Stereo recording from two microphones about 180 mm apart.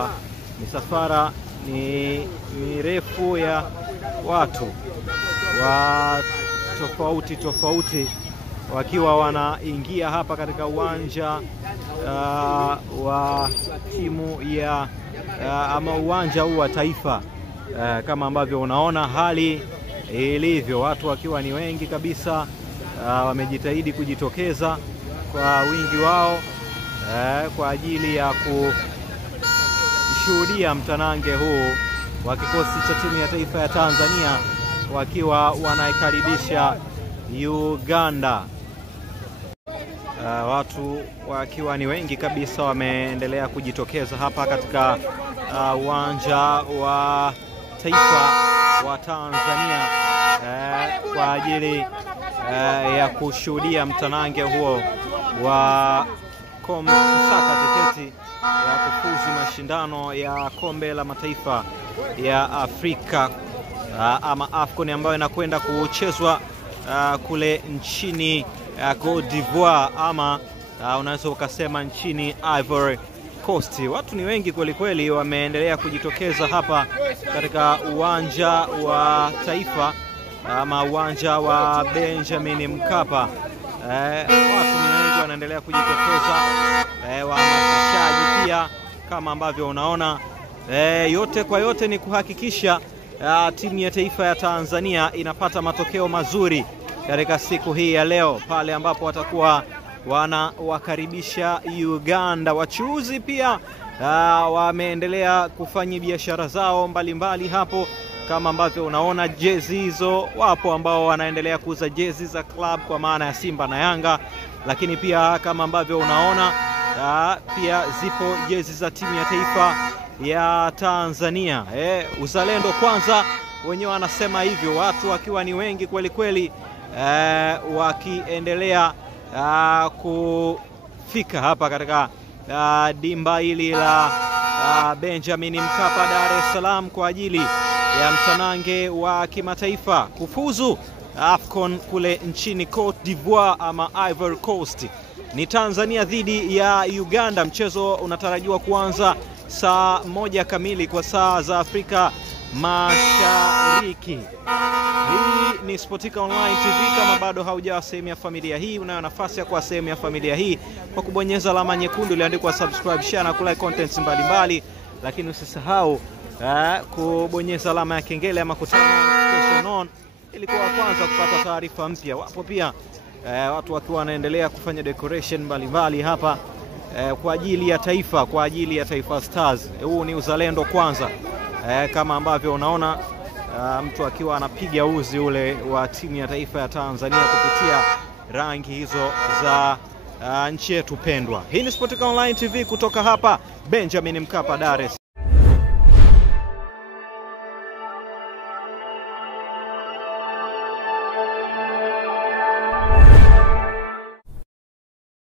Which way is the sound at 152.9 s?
40° left (ahead or behind).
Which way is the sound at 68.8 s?
Centre (ahead or behind).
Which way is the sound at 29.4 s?
30° right (ahead or behind).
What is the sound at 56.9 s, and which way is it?
Speech, 30° left (ahead or behind).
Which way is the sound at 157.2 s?
Centre (ahead or behind).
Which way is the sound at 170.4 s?
55° right (ahead or behind).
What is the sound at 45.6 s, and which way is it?
Speech, centre (ahead or behind).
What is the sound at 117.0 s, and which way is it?
Speech, centre (ahead or behind).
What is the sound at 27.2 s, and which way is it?
Speech, 5° right (ahead or behind).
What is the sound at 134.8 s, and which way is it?
Speech, centre (ahead or behind).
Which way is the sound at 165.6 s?
15° left (ahead or behind).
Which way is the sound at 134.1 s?
10° left (ahead or behind).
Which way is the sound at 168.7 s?
55° right (ahead or behind).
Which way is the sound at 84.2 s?
45° right (ahead or behind).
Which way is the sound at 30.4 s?
5° right (ahead or behind).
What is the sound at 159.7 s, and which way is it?
Speech, 10° right (ahead or behind).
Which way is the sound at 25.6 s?
15° right (ahead or behind).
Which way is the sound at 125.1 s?
5° right (ahead or behind).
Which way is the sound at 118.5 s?
Centre (ahead or behind).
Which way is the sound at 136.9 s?
5° right (ahead or behind).